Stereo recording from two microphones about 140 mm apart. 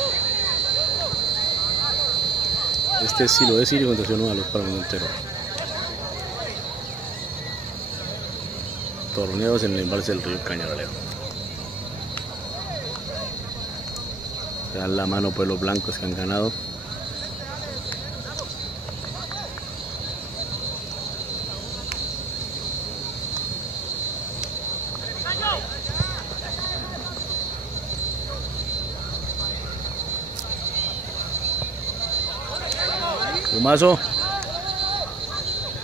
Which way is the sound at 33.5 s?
10° right (ahead or behind).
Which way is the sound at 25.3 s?
20° left (ahead or behind).